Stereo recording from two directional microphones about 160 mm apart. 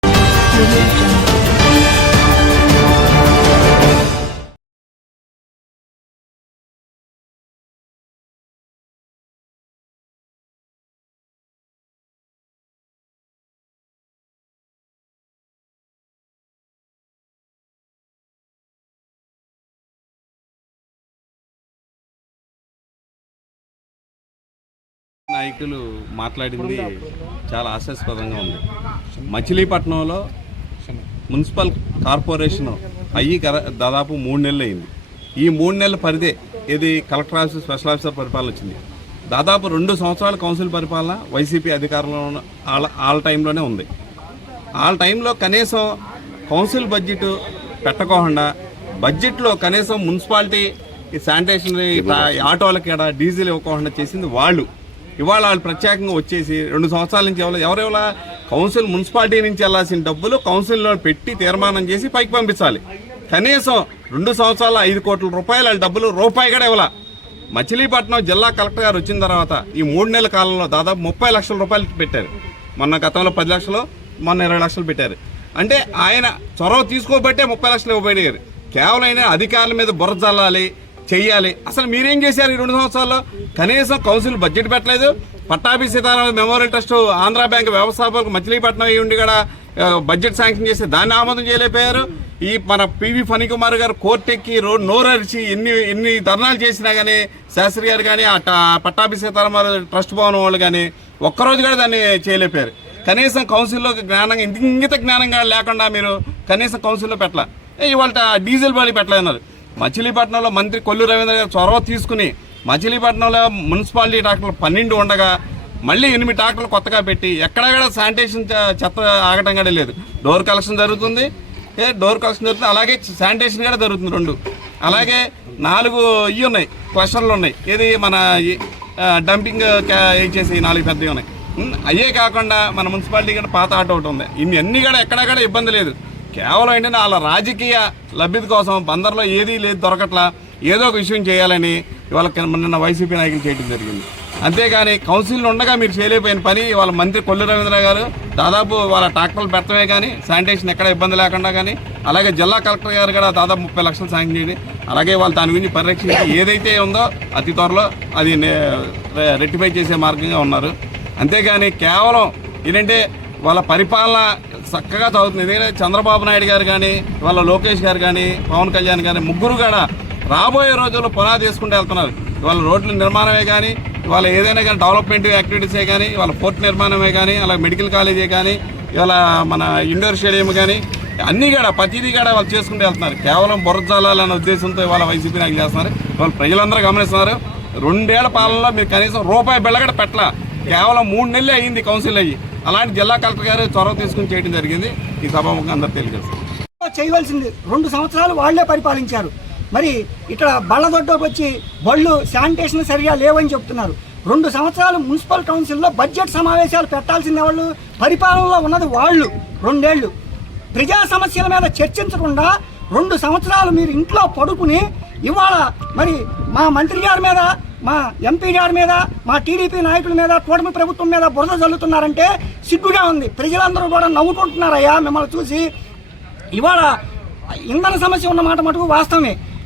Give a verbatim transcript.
నాయకులు మాట్లాడింది చాలా ఆశాస్పదంగా ఉంది. మచిలీపట్నంలో మున్సిపల్ కార్పొరేషన్ అయ్యి దాదాపు మూడు నెలలు అయింది. ఈ మూడు నెలల పరిధే ఇది కలెక్టర్ ఆఫీసర్ స్పెషల్ ఆఫీసర్ పరిపాలన వచ్చింది. దాదాపు రెండు సంవత్సరాల కౌన్సిల్ పరిపాలన వైసీపీ అధికారంలో ఆల్ టైంలోనే ఉంది. ఆల్ టైంలో కనీసం కౌన్సిల్ బడ్జెట్ పెట్టకోకుండా బడ్జెట్లో కనీసం మున్సిపాలిటీ శానిటేషనరీ ఆటోలకి డీజిల్ ఇవ్వకుండా చేసింది వాళ్ళు. ఇవాళ వాళ్ళు ప్రత్యేకంగా వచ్చేసి రెండు సంవత్సరాల నుంచి ఎవరు ఎవరెవలా కౌన్సిల్ మున్సిపాలిటీ నుంచి వెళ్ళాల్సిన డబ్బులు కౌన్సిల్లో పెట్టి తీర్మానం చేసి పైకి పంపించాలి. కనీసం రెండు సంవత్సరాల ఐదు కోట్ల రూపాయల డబ్బులు రూపాయి కూడా ఇవ్వాల. మచిలీపట్నం జిల్లా కలెక్టర్ గారు వచ్చిన తర్వాత ఈ మూడు నెలల కాలంలో దాదాపు ముప్పై లక్షల రూపాయలు పెట్టారు. మొన్న గతంలో పది లక్షలు మొన్న ఇరవై లక్షలు పెట్టారు. అంటే ఆయన చొరవ తీసుకోబట్టే ముప్పై లక్షలు ఇవ్వబోయారు. కేవలం ఆయన అధికారుల మీద బుర్ర జల్లాలి చెయ్యాలి. అసలు మీరేం చేశారు ఈ రెండు సంవత్సరాల్లో? కనీసం కౌన్సిల్ బడ్జెట్ పెట్టలేదు. Pattabhi Sitharaman memorial trust Andhra bank వ్యవస్థాపకులకు Machilipatnam అయ్యి ఉండి కూడా బడ్జెట్ శాంక్షన్ చేసి దాన్ని ఆమోదం చేయలేకపోయారు. ఈ మన పివి ఫణికుమార్ గారు కోర్టు ఎక్కి రోడ్ నోరరిచి ఎన్ని ఎన్ని ధర్నాలు చేసినా కానీ శాస్త్రి గారు కానీ పట్టాభి సీతారామన్ ట్రస్ట్ భవన్ వాళ్ళు కానీ ఒక్కరోజు కూడా దాన్ని చేయలేకపోయారు. కనీసం కౌన్సిల్లో జ్ఞానంగా ఇంగిత జ్ఞానంగా లేకుండా మీరు కనీసం కౌన్సిల్లో పెట్టాల. ఇవాళ డీజిల్ బలి పెట్టలేదన్నారు. మచిలీపట్నంలో మంత్రి కొల్లు రవీంద్ర గారు చొరవ తీసుకుని మచిలీపట్నంలో మున్సిపాలిటీ ట్రాక్టర్లు పన్నెండు ఉండగా మళ్ళీ ఎనిమిది ట్రాక్టర్లు కొత్తగా పెట్టి ఎక్కడ కూడా శానిటేషన్ చెత్త ఆగటం కూడా లేదు. డోర్ కలెక్షన్ జరుగుతుంది ఏ డోర్ కలెక్షన్ జరుగుతుంది అలాగే శానిటేషన్ కూడా జరుగుతుంది రెండు. అలాగే నాలుగు ఇవి ఉన్నాయి క్లస్టర్లు ఉన్నాయి. ఇది మన డంపింగ్ చేసి నాలుగు పెద్దవి ఉన్నాయి. అయ్యే కాకుండా మన మున్సిపాలిటీ కూడా పాత ఆటో ఒకటి ఉంది. ఇన్ని అన్ని కూడా ఎక్కడా కూడా ఇబ్బంది లేదు. కేవలం ఏంటంటే వాళ్ళ రాజకీయ లబ్ధి కోసం బందర్లో ఏదీ లేదు దొరకట్లా ఏదో ఒక విషయం చేయాలని ఇవాళ నిన్న వైసీపీ నాయకులు చేయడం జరిగింది. అంతేగాని కౌన్సిల్ ఉండగా మీరు చేయలేకపోయిన పని వాళ్ళ మంత్రి కొల్లు రవీంద్ర గారు దాదాపు వాళ్ళ ట్రాక్టర్లు పెట్టడమే కానీ శానిటేషన్ ఎక్కడ ఇబ్బంది లేకుండా కానీ అలాగే జిల్లా కలెక్టర్ గారు కూడా దాదాపు ముప్పై లక్షలు శాంక్షన్ చేయండి. అలాగే వాళ్ళు దాని గురించి పరిరక్షించి ఏదైతే ఉందో అతి త్వరలో అది రెక్టిఫై చేసే మార్గంగా ఉన్నారు. అంతేగాని కేవలం ఏంటంటే వాళ్ళ పరిపాలన చక్కగా చదువుతుంది. ఎందుకంటే చంద్రబాబు నాయుడు గారు కానీ వాళ్ళ లోకేష్ గారు కానీ పవన్ కళ్యాణ్ గారి ముగ్గురు కూడా రాబోయే రోజుల్లో పునాది వేసుకుంటూ వెళ్తున్నారు. వాళ్ళ రోడ్ల నిర్మాణమే కానీ ఇవాళ ఏదైనా కానీ డెవలప్మెంట్ యాక్టివిటీసే కానీ వాళ్ళ పోర్ట్ నిర్మాణమే కానీ అలాగే మెడికల్ కాలేజే కానీ ఇవాళ మన ఇండోర్ స్టేడియం కానీ అన్నీ కూడా ప్రతిదీ కూడా వాళ్ళు చేసుకుంటూ వెళ్తున్నారు. కేవలం బుర్ర జల్లాలనే ఉద్దేశంతో ఇవాళ వైసీపీ నాయకులు చేస్తున్నారు. వాళ్ళు ప్రజలందరూ గమనిస్తున్నారు. రెండేళ్ల పాలనలో మీరు కనీసం రూపాయి బిళ్ళగడ పెట్టలా. కేవలం మూడు నెలలే అయ్యింది కౌన్సిల్ అయ్యి. అలాంటి జిల్లా కలెక్టర్ గారు చొరవ తీసుకుని చేయడం జరిగింది. ఈ సభాముఖంగా అందరూ తెలియజేస్తారు. చేయవలసింది రెండు సంవత్సరాలు వాళ్లే పరిపాలించారు. మరి ఇక్కడ బళ్ళదొడ్డకు వచ్చి బళ్ళు శానిటేషన్ సరిగా లేవని చెప్తున్నారు. రెండు సంవత్సరాలు మున్సిపల్ కౌన్సిల్లో బడ్జెట్ సమావేశాలు పెట్టాల్సిందే వాళ్ళు. పరిపాలనలో ఉన్నది వాళ్ళు రెండేళ్లు. ప్రజా సమస్యల మీద చర్చించకుండా రెండు సంవత్సరాలు మీరు ఇంట్లో పడుకుని ఇవాళ మరి మా మంత్రి గారి మీద మా ఎంపీ గారి మీద మా టీడీపీ నాయకుల మీద కూటమి ప్రభుత్వం మీద బురద జల్లుతున్నారంటే సిగ్గుగా ఉంది. ప్రజలందరూ కూడా నవ్వుకుంటున్నారయ్యా మిమ్మల్ని చూసి. ఇవాళ ఇంధన సమస్య ఉన్నమాట మటుకు వాస్తవమే.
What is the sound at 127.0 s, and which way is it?
A man's voice, 40° left (ahead or behind).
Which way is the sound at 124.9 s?
40° left (ahead or behind).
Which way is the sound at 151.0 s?
10° left (ahead or behind).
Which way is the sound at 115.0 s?
15° left (ahead or behind).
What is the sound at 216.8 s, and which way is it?
A man's voice, 40° left (ahead or behind).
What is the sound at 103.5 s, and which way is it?
A man's voice, 45° left (ahead or behind).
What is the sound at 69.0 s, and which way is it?
A man's voice, 15° left (ahead or behind).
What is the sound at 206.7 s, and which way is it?
A man's voice, 40° left (ahead or behind).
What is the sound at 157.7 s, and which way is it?
A man's voice, 10° left (ahead or behind).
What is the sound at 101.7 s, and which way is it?
A man's voice, 40° left (ahead or behind).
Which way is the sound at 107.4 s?
40° left (ahead or behind).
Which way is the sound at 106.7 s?
10° left (ahead or behind).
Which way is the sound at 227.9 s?
40° left (ahead or behind).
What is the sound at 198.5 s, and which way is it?
Speech, 40° left (ahead or behind).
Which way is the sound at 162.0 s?
15° left (ahead or behind).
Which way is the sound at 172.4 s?
40° left (ahead or behind).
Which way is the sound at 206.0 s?
35° left (ahead or behind).